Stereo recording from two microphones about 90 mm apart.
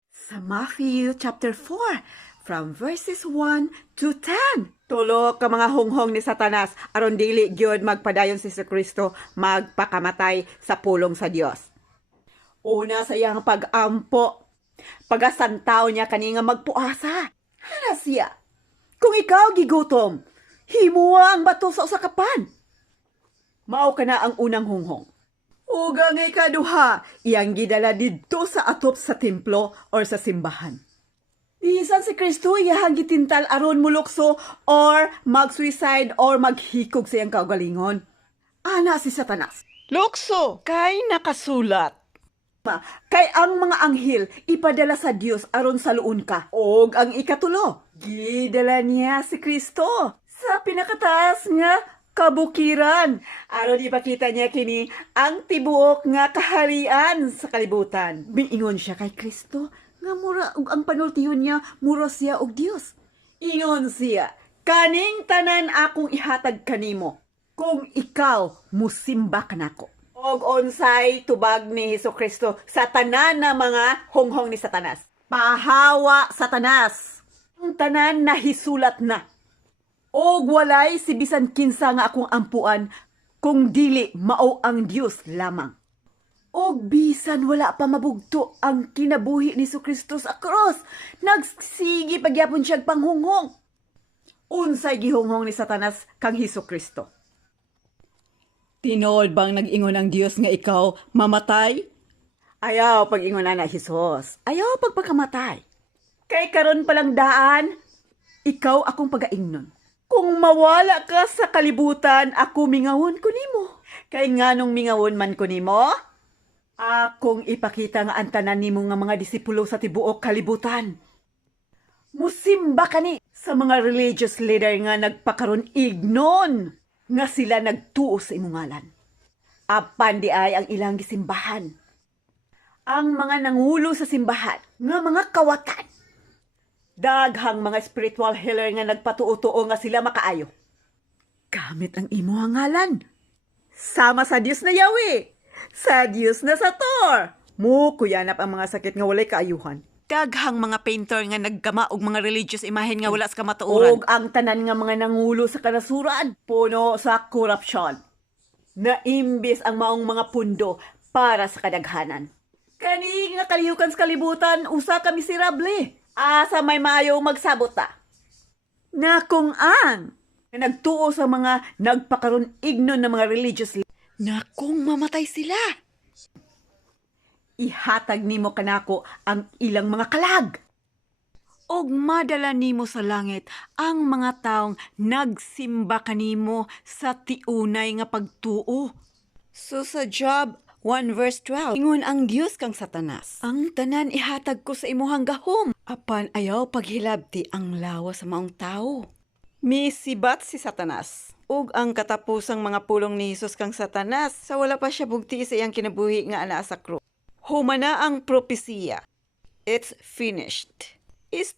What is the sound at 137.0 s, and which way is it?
A woman's voice, 25° right (ahead or behind).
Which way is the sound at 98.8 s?
75° right (ahead or behind).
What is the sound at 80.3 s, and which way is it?
A woman's voice, 45° right (ahead or behind).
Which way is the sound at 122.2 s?
20° right (ahead or behind).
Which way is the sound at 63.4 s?
45° right (ahead or behind).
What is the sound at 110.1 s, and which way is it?
A woman's voice, 40° right (ahead or behind).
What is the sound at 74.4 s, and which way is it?
A woman's voice, 20° right (ahead or behind).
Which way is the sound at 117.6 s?
25° right (ahead or behind).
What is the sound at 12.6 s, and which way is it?
Speech, 55° right (ahead or behind).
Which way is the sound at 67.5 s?
30° right (ahead or behind).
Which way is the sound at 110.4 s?
25° right (ahead or behind).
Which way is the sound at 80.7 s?
30° right (ahead or behind).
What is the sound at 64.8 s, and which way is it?
Speech, 20° right (ahead or behind).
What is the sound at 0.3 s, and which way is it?
A woman's voice, 15° right (ahead or behind).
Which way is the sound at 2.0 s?
25° right (ahead or behind).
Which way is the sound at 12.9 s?
30° right (ahead or behind).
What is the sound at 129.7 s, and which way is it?
A woman's voice, 25° right (ahead or behind).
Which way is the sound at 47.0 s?
25° right (ahead or behind).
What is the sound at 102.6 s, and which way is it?
Speech, 30° right (ahead or behind).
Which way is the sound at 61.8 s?
40° right (ahead or behind).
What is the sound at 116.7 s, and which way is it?
A woman's voice, 30° right (ahead or behind).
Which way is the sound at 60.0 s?
40° right (ahead or behind).